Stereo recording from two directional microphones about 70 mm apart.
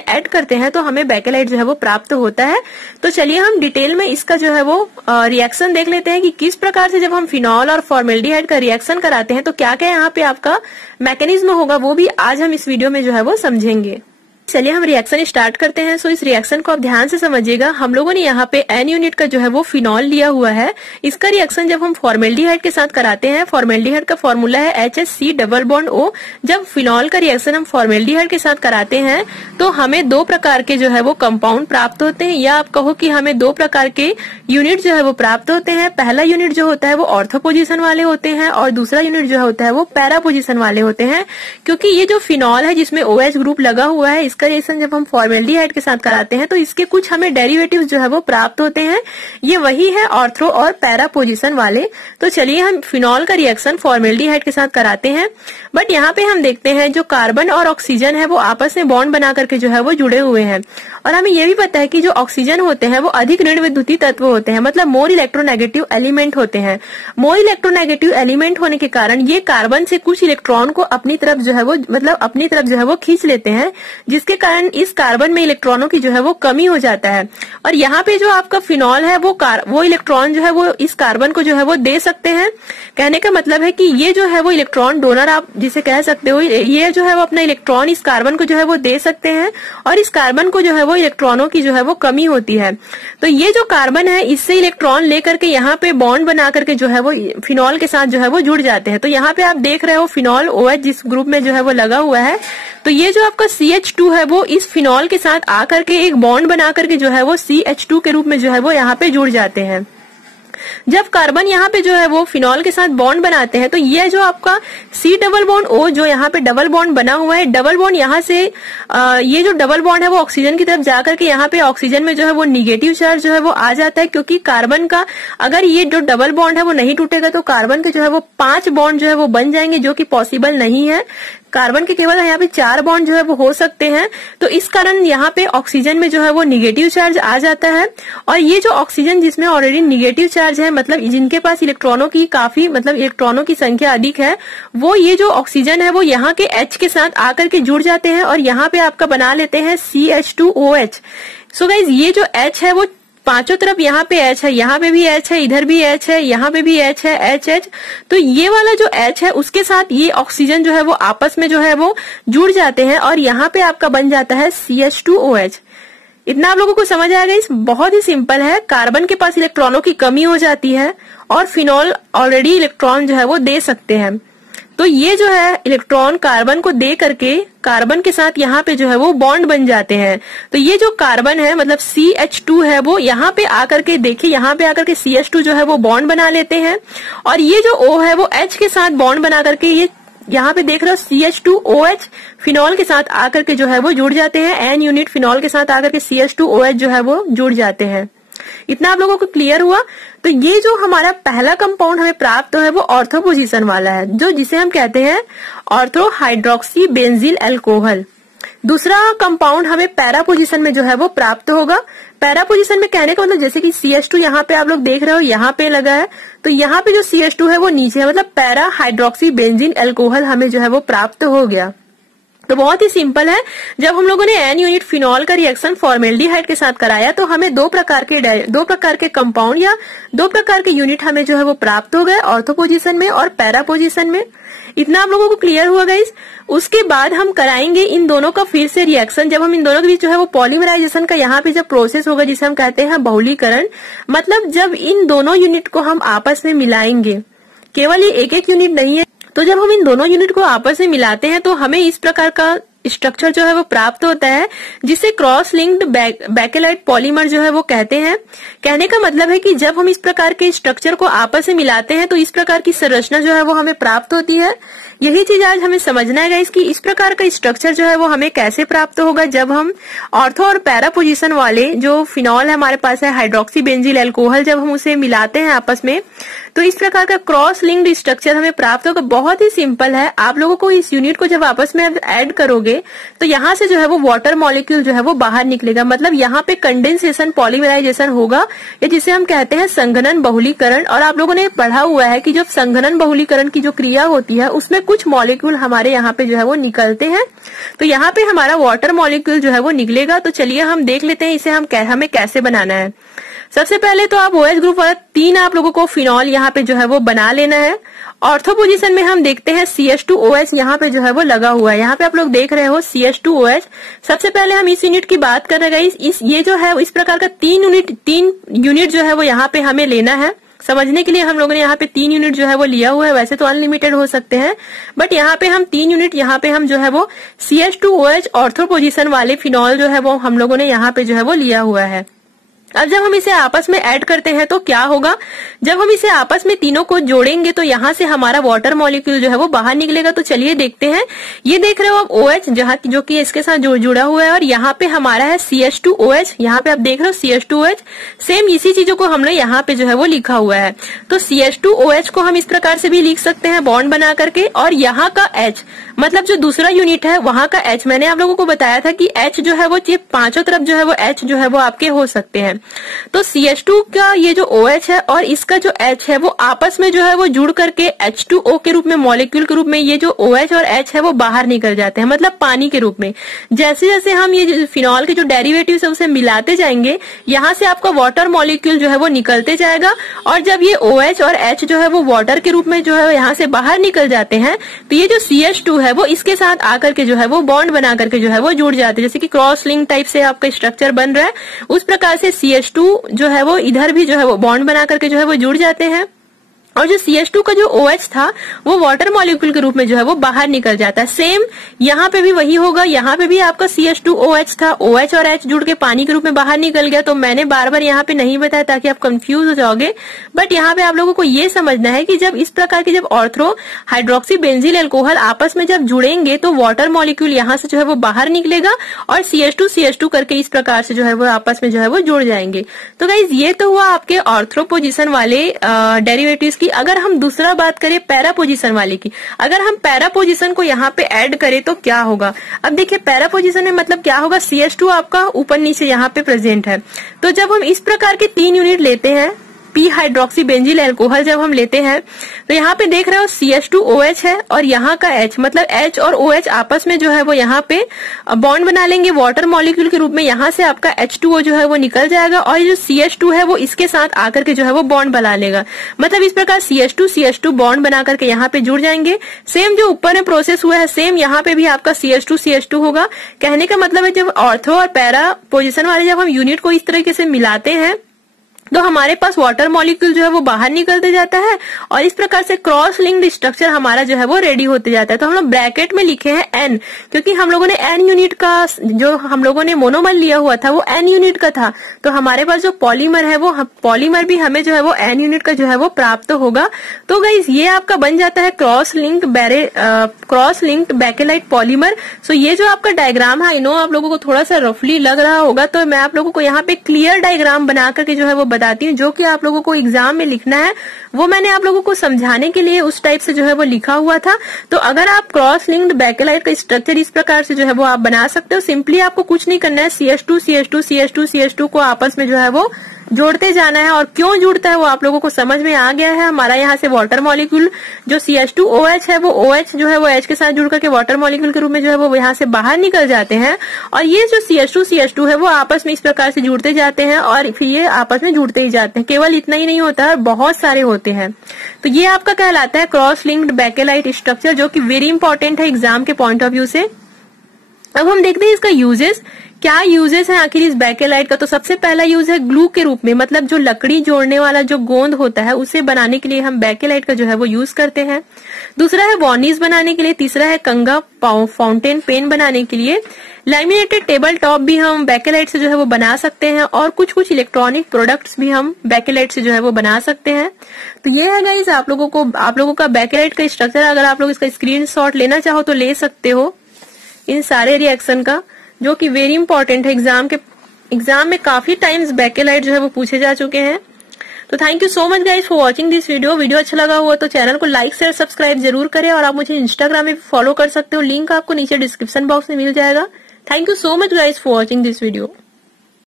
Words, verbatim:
Add करते हैं तो हमें बेकेलाइट जो है वो प्राप्त होता है। तो चलिए हम डिटेल में इसका जो है वो रिएक्शन देख लेते हैं कि किस प्रकार से जब हम फिनॉल और फॉर्मेल्डिहाइड का रिएक्शन कराते हैं तो क्या क्या यहाँ पे आपका मैकेनिज्म होगा, वो भी आज हम इस वीडियो में जो है वो समझेंगे। चलिए हम रिएक्शन स्टार्ट करते हैं। सो इस रिएक्शन को आप ध्यान से समझिएगा। हम लोगों ने यहाँ पे एन यूनिट का जो है वो फिनॉल लिया हुआ है। इसका रिएक्शन जब हम फॉर्मेल्डिहाइड के साथ कराते हैं, फॉर्मेल्डिहाइड का फॉर्मूला है H S C double bond O. जब फिनॉल का रिएक्शन हम फॉर्मेल्डिहाइड के साथ कराते हैं तो हमें दो प्रकार के जो है वो कंपाउंड प्राप्त होते हैं, या आप कहो कि हमें दो प्रकार के यूनिट जो है वो प्राप्त होते हैं। पहला यूनिट जो होता है वो ऑर्थो पोजिशन वाले होते हैं और दूसरा यूनिट जो होता है वो पैरा पोजिशन वाले होते हैं। क्योंकि ये जो फिनॉल है जिसमें ओ एच ग्रुप लगा हुआ है, इसका रिएक्शन जब हम फॉर्मेल्डिहाइड के साथ कराते हैं तो इसके कुछ हमें डेरिवेटिव्स जो है वो प्राप्त होते हैं। ये वही है ऑर्थो और पैरा पोजीशन वाले। तो चलिए हम फिनॉल का रिएक्शन फॉर्मेल्डिहाइड के साथ कराते हैं। बट यहाँ पे हम देखते हैं जो कार्बन और ऑक्सीजन है वो आपस में बॉन्ड बना करके जो है वो जुड़े हुए हैं, और हमें ये भी पता है कि जो ऑक्सीजन होते हैं वो अधिक ऋण विद्युतीय तत्व होते हैं, मतलब मोर इलेक्ट्रोनेगेटिव एलिमेंट होते हैं। मोर इलेक्ट्रोनेगेटिव एलिमेंट होने के कारण ये कार्बन से कुछ इलेक्ट्रॉन को अपनी तरफ जो है वो मतलब अपनी तरफ जो है वो खींच लेते हैं, जिसके कारण इस कार्बन में इलेक्ट्रॉनों की जो है वो कमी हो जाता है। और यहाँ पे जो आपका फिनॉल है वो कार, वो इलेक्ट्रॉन जो है वो इस कार्बन को जो है वो दे सकते हैं। कहने का मतलब है कि ये जो है वो इलेक्ट्रॉन डोनर आप जिसे कह सकते हो, ये जो है वो अपना इलेक्ट्रॉन इस कार्बन को जो है वो दे सकते हैं, और इस कार्बन को जो है वो इलेक्ट्रॉनों की जो है वो कमी होती है। तो ये जो कार्बन है इससे इलेक्ट्रॉन लेकर के यहाँ पे बॉन्ड बना करके जो है वो फिनॉल के साथ जो है वो जुड़ जाते हैं। तो यहाँ पे आप देख रहे हो फिनॉल ओ एच जिस ग्रुप में जो है वो लगा हुआ है, तो ये जो आपका सी एच टू है वो इस फिनॉल के साथ आकर के एक बॉन्ड बना करके जो है वो सी एच टू के रूप में जो है वो यहाँ पे जुड़ जाते हैं। जब कार्बन यहाँ पे जो है वो फिनॉल के साथ बॉन्ड बनाते हैं तो ये जो आपका सी डबल बॉन्ड ओ जो यहाँ पे डबल बॉन्ड बना हुआ है, डबल बॉन्ड यहाँ से आ, ये जो डबल बॉन्ड है वो ऑक्सीजन की तरफ जाकर के यहाँ पे ऑक्सीजन में जो है वो निगेटिव चार्ज जो है वो आ जाता है। क्योंकि कार्बन का अगर ये जो डबल बॉन्ड है वो नहीं टूटेगा तो कार्बन के जो है वो पांच बॉन्ड जो है वो बन जाएंगे, जो कि पॉसिबल नहीं है। कार्बन के केवल यहाँ पे चार बॉन्ड जो है वो हो सकते हैं। तो इस कारण यहाँ पे ऑक्सीजन में जो है वो निगेटिव चार्ज आ जाता है, और ये जो ऑक्सीजन जिसमें ऑलरेडी निगेटिव चार्ज है, मतलब जिनके पास इलेक्ट्रॉनों की काफी मतलब इलेक्ट्रॉनों की संख्या अधिक है, वो ये जो ऑक्सीजन है वो यहाँ के H के साथ आकर के जुड़ जाते हैं और यहाँ पे आपका बना लेते हैं C H two O H. So guys ये जो H है वो पांचों तरफ यहाँ पे H है, यहाँ पे भी H है, इधर भी H है, यहाँ पे भी H है, H H। तो ये वाला जो H है उसके साथ ये ऑक्सीजन जो है वो आपस में जो है वो जुड़ जाते हैं और यहाँ पे आपका बन जाता है C H two O H. इतना आप लोगों को समझ आ गया। बहुत ही सिंपल है। कार्बन के पास इलेक्ट्रॉनों की कमी हो जाती है और फिनॉल ऑलरेडी इलेक्ट्रॉन जो है वो दे सकते हैं, तो ये जो है इलेक्ट्रॉन कार्बन को दे करके कार्बन के साथ यहाँ पे जो है वो बॉन्ड बन जाते हैं। तो ये जो कार्बन है मतलब सी एच टू है वो यहाँ पे आकर के देखिए, यहाँ पे आकर के सी एच टू जो है वो बॉन्ड बना लेते हैं और ये जो O है वो H के साथ बॉन्ड बना करके ये यहाँ पे देख रहे हो C H two O H phenol के साथ आकर के जो है वो जुड़ जाते हैं। एन यूनिट फिनॉल के साथ आकर के C H two O H जो है वो जुड़ जाते हैं। इतना आप लोगों को क्लियर हुआ। तो ये जो हमारा पहला कंपाउंड हमें प्राप्त है वो ऑर्थो पोजीशन वाला है, जो जिसे हम कहते हैं ऑर्थो हाइड्रोक्सी बेंजील अल्कोहल। दूसरा कंपाउंड हमें पैरा पोजीशन में जो है वो प्राप्त होगा। पैरा पोजीशन में कहने का मतलब जैसे कि सी एच टू यहाँ पे आप लोग देख रहे हो यहाँ पे लगा है, तो यहाँ पे जो सी एच टू है वो नीचे है, मतलब पैरा हाइड्रोक्सी बेंजीन अल्कोहल हमें जो है वो प्राप्त हो गया। तो बहुत ही सिंपल है। जब हम लोगों ने एन यूनिट फिनॉल का रिएक्शन फॉर्मेल्डिहाइड के साथ कराया तो हमें दो प्रकार के दो प्रकार के कंपाउंड या दो प्रकार के यूनिट हमें जो है वो प्राप्त हो गए, ऑर्थो पोजीशन में और पैरा पोजीशन में। इतना आप लोगों को क्लियर हुआ गाइस। उसके बाद हम कराएंगे इन दोनों का फिर से रिएक्शन। जब हम इन दोनों के बीच जो है वो पॉलीमराइजेशन का यहाँ पे जब प्रोसेस होगा जिसे हम कहते हैं बहुलीकरण, मतलब जब इन दोनों यूनिट को हम आपस में मिलाएंगे, केवल ये एक एक यूनिट नहीं है, तो जब हम इन दोनों यूनिट को आपस में मिलाते हैं तो हमें इस प्रकार का स्ट्रक्चर जो है वो प्राप्त होता है जिसे क्रॉस लिंक्ड बैकेलाइट पॉलीमर जो है वो कहते हैं। कहने का मतलब है कि जब हम इस प्रकार के स्ट्रक्चर को आपस में मिलाते हैं तो इस प्रकार की संरचना जो है वो हमें प्राप्त होती है। यही चीज आज हमें समझना है इसकी, इस प्रकार का स्ट्रक्चर जो है वो हमें कैसे प्राप्त होगा जब हम ऑर्थो और पैरा पोजीशन वाले जो फिनॉल है हमारे पास है हाइड्रोक्सी बेंजील अल्कोहल, जब हम उसे मिलाते हैं आपस में तो इस प्रकार का क्रॉस लिंक्ड स्ट्रक्चर हमें प्राप्त होगा। बहुत ही सिंपल है। आप लोगों को इस यूनिट को जब आपस में ऐड करोगे तो यहाँ से जो है वो वाटर मॉलिक्यूल जो है वो बाहर निकलेगा, मतलब यहाँ पे कंडेंसेशन पॉलीमराइजेशन होगा या जिसे हम कहते हैं संघनन बहुलीकरण। और आप लोगों ने पढ़ा हुआ है कि जब संघनन बहुलीकरण की जो क्रिया होती है उसमें कुछ मॉलिक्यूल हमारे यहाँ पे जो है वो निकलते हैं, तो यहाँ पे हमारा वाटर मॉलिक्यूल जो है वो निकलेगा। तो चलिए हम देख लेते हैं इसे हम हमें कैसे बनाना है। सबसे पहले तो आप ओएच ग्रुप वाला तीन आप लोगों को फिनॉल यहाँ पे जो है वो बना लेना है। ऑर्थो पोजीशन में हम देखते हैं C H two O H यहाँ पे जो है वो लगा हुआ है। यहाँ पे आप लोग देख रहे हो C H two O H. सबसे पहले हम इस यूनिट की बात कर रहे हैं। इस ये जो है इस प्रकार का तीन यूनिट तीन यूनिट जो है वो यहाँ पे हमें लेना है। समझने के लिए हम लोगों ने यहाँ पे तीन यूनिट जो है वो लिया हुआ है। वैसे तो अनलिमिटेड हो सकते हैं, बट यहाँ पे हम तीन यूनिट यहाँ पे हम जो है वो C H two O H ortho position वाले फिनॉल जो है वो हम लोगों ने यहाँ पे जो है वो लिया हुआ है। अब जब हम इसे आपस में ऐड करते हैं तो क्या होगा, जब हम इसे आपस में तीनों को जोड़ेंगे तो यहाँ से हमारा वाटर मॉलिक्यूल जो है वो बाहर निकलेगा। तो चलिए देखते हैं। ये देख रहे हो आप OH जहाँ जो कि इसके साथ जो जुड़ा हुआ है, और यहाँ पे हमारा है C H two O H. यहाँ पे आप देख रहे हो C H two O H. Same इसी चीजों को हमने यहाँ पे जो है वो लिखा हुआ है। तो C H two O H को हम इस प्रकार से भी लिख सकते हैं बॉन्ड बना करके, और यहाँ का H मतलब जो दूसरा यूनिट है वहां का H, मैंने आप लोगों को बताया था कि H जो है वो पांचों तरफ जो है वो H जो है वो आपके हो सकते हैं। तो सी एच टू का ये जो OH है और इसका जो H है वो आपस में जो है वो जुड़ करके एच टू ओ के रूप में, मॉलिक्यूल के रूप में ये जो OH और H है वो बाहर निकल जाते हैं, मतलब पानी के रूप में। जैसे जैसे हम ये फिनॉल के जो डेरिवेटिव है उसे मिलाते जाएंगे, यहाँ से आपका वाटर मॉलिक्यूल जो है वो निकलते जाएगा, और जब ये OH और H जो है वो वाटर के रूप में जो है यहाँ से बाहर निकल जाते हैं तो ये जो सी एच टू है वो इसके साथ आकर के जो है वो बॉन्ड बना करके जो है वो जुड़ जाते हैं। जैसे कि क्रॉस लिंक टाइप से आपका स्ट्रक्चर बन रहा है, उस प्रकार से सी एच टू जो है वो इधर भी जो है वो बॉन्ड बना करके जो है वो जुड़ जाते हैं, और जो सी एच टू का जो OH था वो वाटर मॉलिक्यूल के रूप में जो है वो बाहर निकल जाता है। सेम यहाँ पे भी वही होगा। यहाँ पे भी आपका C H two O H था, OH और H जुड़ के पानी के रूप में बाहर निकल गया। तो मैंने बार बार यहाँ पे नहीं बताया ताकि आप कंफ्यूज हो जाओगे, बट यहाँ पे आप लोगों को ये समझना है कि जब इस प्रकार की जब ऑर्थो हाइड्रोक्सी बेंजील अल्कोहल आपस में जब जुड़ेंगे तो वाटर मॉलिक्यूल यहाँ से जो है वो बाहर निकलेगा, और C H two C H two करके इस प्रकार से जो है वो आपस में जो है वो जुड़ जाएंगे। तो गाइज ये तो हुआ आपके ऑर्थो पोजीशन वाले डेरिवेटिव्स की। अगर हम दूसरा बात करें पैरा पोजीशन वाले की, अगर हम पैरा पोजीशन को यहाँ पे ऐड करें तो क्या होगा। अब देखिए पैरा पोजीशन में मतलब क्या होगा, सी एच टू आपका ऊपर नीचे यहाँ पे प्रेजेंट है। तो जब हम इस प्रकार के तीन यूनिट लेते हैं, पी हाइड्रोक्सी बेंजील अल्कोहल जब हम लेते हैं तो यहाँ पे देख रहे हो C H two O H है, और यहाँ का H मतलब H और OH आपस में जो है वो यहाँ पे बॉन्ड बना लेंगे वाटर मॉलिक्यूल के रूप में। यहाँ से आपका एच टू ओ जो है वो निकल जाएगा, और ये जो सी एच टू है वो इसके साथ आकर के जो है वो बॉन्ड बना लेगा। मतलब इस प्रकार C H two C H two bond बना करके यहाँ पे जुड़ जाएंगे। सेम जो ऊपर में प्रोसेस हुआ है सेम यहाँ पे भी आपका C H two C H two होगा। कहने का मतलब है जब ऑर्थो और पैरा पोजिशन वाले जब हम यूनिट को इस तरीके से मिलाते हैं तो हमारे पास वाटर मॉलिक्यूल जो है वो बाहर निकलते जाता है, और इस प्रकार से क्रॉस लिंक्ड स्ट्रक्चर हमारा जो है वो रेडी होते जाता है। तो हम लोग ब्रैकेट में लिखे हैं एन, क्योंकि हम लोगों ने एन यूनिट का जो हम लोगों ने मोनोमर लिया हुआ था वो एन यूनिट का था। तो हमारे पास जो पॉलीमर है वो पॉलीमर भी हमें जो है वो एन यूनिट का जो है वो प्राप्त होगा। तो गाइस ये आपका बन जाता है क्रॉस लिंक्ड बैरे क्रॉस लिंक्ड बैकेलाइट पॉलीमर। सो ये जो आपका डायग्राम है, आई नो आप लोगों को थोड़ा सा रफली लग रहा होगा, तो मैं आप लोगों को यहाँ पे क्लियर डायग्राम बना करके जो है वो बताती हूँ, जो कि आप लोगों को एग्जाम में लिखना है। वो मैंने आप लोगों को समझाने के लिए उस टाइप से जो है वो लिखा हुआ था। तो अगर आप क्रॉस लिंक्ड बैकेलाइट का स्ट्रक्चर इस प्रकार से जो है वो आप बना सकते हो। सिंपली आपको कुछ नहीं करना है, C H two C H two C H two C H two को आपस में जो है वो जोड़ते जाना है। और क्यों जुड़ता है वो आप लोगों को समझ में आ गया है। हमारा यहाँ से वाटर मॉलिक्यूल जो C H two O H है वो OH जो है वो H के साथ जुड़ करके वाटर मॉलिक्यूल के रूप में जो है वो यहाँ से बाहर निकल जाते हैं, और ये जो C H two C H two है वो आपस में इस प्रकार से जुड़ते जाते हैं, और फिर ये आपस में जुड़ते ही जाते हैं। केवल इतना ही नहीं होता है, बहुत सारे होते हैं। तो ये आपका कहलाता है क्रॉस लिंक्ड बैकेलाइट स्ट्रक्चर, जो कि वेरी इंपॉर्टेंट है एग्जाम के पॉइंट ऑफ व्यू से। अब हम देखते हैं इसका यूजेस, क्या यूजेस है आखिर इस बैकेलाइट का। तो सबसे पहला यूज है ग्लू के रूप में, मतलब जो लकड़ी जोड़ने वाला जो गोंद होता है उसे बनाने के लिए हम बैकेलाइट का जो है वो यूज करते हैं। दूसरा है वार्निश बनाने के लिए। तीसरा है कंगा फाउंटेन पेन बनाने के लिए। लैमिनेटेड टेबल टॉप भी हम बैकेलाइट से जो है वो बना सकते हैं, और कुछ कुछ इलेक्ट्रॉनिक प्रोडक्ट्स भी हम बैकेलाइट से जो है वो बना सकते हैं। तो ये है गाइस आप लोगों को आप लोगों का बैकेलाइट का स्ट्रक्चर। अगर आप लोग इसका स्क्रीनशॉट लेना चाहो तो ले सकते हो इन सारे रिएक्शन का, जो कि वेरी इंपॉर्टेंट है। एग्जाम के एग्जाम में काफी टाइम्स बैकेलाइट जो है वो पूछे जा चुके हैं। तो thank you so much guys for watching this video. Video अच्छा लगा हुआ तो चैनल को लाइक शेयर सब्सक्राइब जरूर करें, और आप मुझे इंस्टाग्राम में फॉलो कर सकते हो, लिंक आपको नीचे डिस्क्रिप्शन बॉक्स में मिल जाएगा। Thank you so much guys for watching this video.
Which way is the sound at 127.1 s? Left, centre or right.
Right.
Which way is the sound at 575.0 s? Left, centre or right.
Right.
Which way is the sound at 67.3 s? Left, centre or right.
Right.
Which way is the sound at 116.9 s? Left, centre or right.
Centre.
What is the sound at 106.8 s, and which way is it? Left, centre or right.
Speech, right.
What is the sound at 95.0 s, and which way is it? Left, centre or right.
Speech, right.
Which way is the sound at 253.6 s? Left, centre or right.
Centre.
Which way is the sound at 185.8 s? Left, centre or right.
Centre.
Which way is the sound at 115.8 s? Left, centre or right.
Right.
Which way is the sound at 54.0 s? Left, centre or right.
Right.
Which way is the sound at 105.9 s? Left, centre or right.
Centre.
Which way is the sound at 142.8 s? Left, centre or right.
Right.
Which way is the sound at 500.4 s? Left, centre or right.
Centre.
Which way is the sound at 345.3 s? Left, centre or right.
Centre.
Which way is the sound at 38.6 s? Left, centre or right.
Right.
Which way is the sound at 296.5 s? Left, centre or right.
Right.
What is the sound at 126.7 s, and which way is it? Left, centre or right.
A woman's voice, right.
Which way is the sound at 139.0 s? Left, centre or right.
Right.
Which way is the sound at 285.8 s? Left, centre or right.
Centre.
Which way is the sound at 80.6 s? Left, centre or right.
Right.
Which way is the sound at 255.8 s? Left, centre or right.
Right.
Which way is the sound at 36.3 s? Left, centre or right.
Right.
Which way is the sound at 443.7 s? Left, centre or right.
Centre.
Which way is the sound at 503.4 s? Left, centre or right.
Centre.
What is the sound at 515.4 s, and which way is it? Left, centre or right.
Speech, right.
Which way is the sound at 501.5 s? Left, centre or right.
Centre.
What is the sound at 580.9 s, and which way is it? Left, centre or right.
Speech, right.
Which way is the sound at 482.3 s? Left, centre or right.
Right.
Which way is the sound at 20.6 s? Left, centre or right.
Centre.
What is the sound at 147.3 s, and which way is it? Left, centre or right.
A woman's voice, right.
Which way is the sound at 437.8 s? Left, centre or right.
Centre.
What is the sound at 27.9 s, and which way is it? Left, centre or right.
Speech, centre.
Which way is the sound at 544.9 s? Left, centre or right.
Centre.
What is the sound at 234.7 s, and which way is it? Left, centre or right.
Speech, right.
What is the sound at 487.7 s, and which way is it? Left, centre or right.
Speech, centre.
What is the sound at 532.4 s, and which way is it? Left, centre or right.
A woman's voice, centre.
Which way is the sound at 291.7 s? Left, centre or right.
Centre.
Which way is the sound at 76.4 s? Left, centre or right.
Right.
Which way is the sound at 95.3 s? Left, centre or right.
Centre.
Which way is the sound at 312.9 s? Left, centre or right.
Right.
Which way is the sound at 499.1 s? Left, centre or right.
Right.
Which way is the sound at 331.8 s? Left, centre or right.
Centre.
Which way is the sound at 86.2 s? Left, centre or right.
Right.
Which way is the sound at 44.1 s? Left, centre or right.
Right.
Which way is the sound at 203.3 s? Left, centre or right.
Right.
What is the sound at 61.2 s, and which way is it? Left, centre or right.
A woman's voice, right.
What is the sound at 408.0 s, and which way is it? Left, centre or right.
A woman's voice, centre.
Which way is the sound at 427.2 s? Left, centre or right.
Right.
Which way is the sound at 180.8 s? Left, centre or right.
Centre.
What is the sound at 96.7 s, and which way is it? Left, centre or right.
Speech, right.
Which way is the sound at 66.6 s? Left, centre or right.
Centre.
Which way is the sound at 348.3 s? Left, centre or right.
Right.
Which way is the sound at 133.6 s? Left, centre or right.
Right.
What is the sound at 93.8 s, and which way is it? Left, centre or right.
A woman's voice, centre.